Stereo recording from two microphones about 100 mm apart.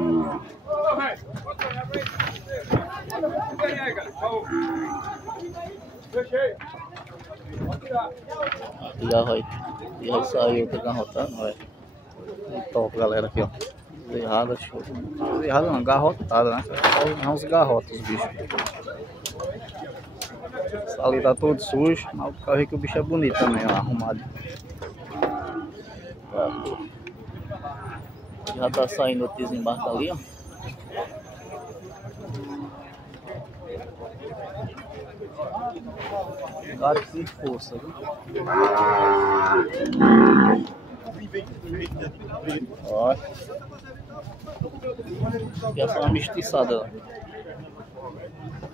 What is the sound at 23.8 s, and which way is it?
Speech, 30° left (ahead or behind).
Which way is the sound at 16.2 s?
25° left (ahead or behind).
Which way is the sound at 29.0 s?
20° left (ahead or behind).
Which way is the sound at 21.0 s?
10° left (ahead or behind).